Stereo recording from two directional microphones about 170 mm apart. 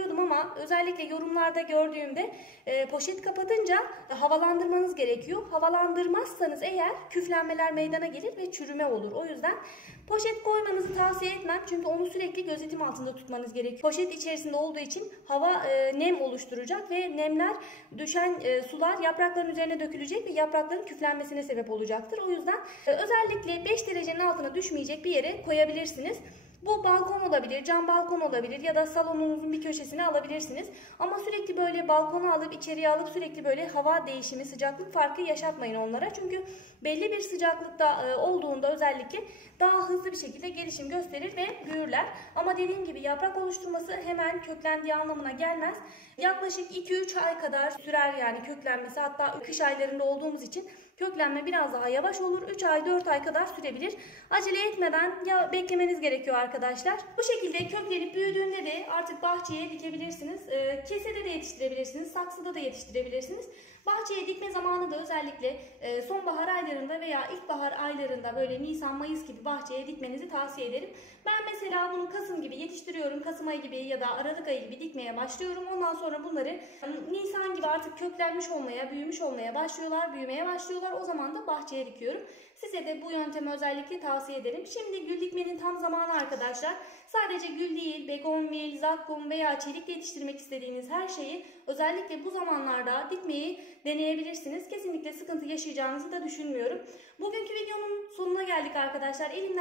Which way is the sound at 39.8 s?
60° left (ahead or behind).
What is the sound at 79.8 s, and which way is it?
A woman's voice, 45° left (ahead or behind).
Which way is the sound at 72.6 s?
40° left (ahead or behind).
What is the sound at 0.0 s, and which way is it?
A woman's voice, 55° left (ahead or behind).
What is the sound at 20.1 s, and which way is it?
A woman's voice, 55° left (ahead or behind).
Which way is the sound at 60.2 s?
45° left (ahead or behind).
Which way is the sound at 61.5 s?
45° left (ahead or behind).